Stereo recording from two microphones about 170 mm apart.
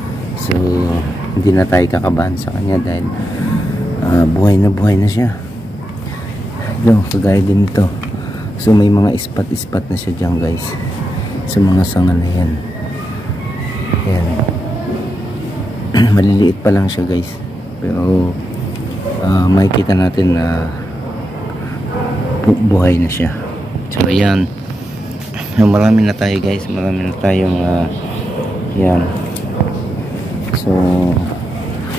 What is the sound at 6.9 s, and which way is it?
Speech, 20° left (ahead or behind).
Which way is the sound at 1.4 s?
15° left (ahead or behind).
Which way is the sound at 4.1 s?
20° left (ahead or behind).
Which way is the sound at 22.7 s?
15° left (ahead or behind).